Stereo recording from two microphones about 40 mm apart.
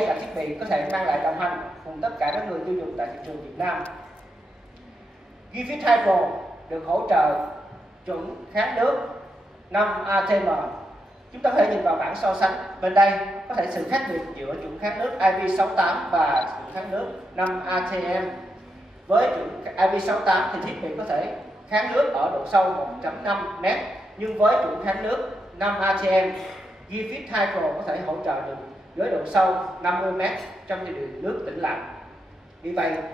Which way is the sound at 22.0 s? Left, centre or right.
Centre.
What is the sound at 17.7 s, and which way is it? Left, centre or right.
A man's voice, right.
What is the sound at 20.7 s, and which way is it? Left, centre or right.
Speech, centre.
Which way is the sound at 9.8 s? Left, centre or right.
Centre.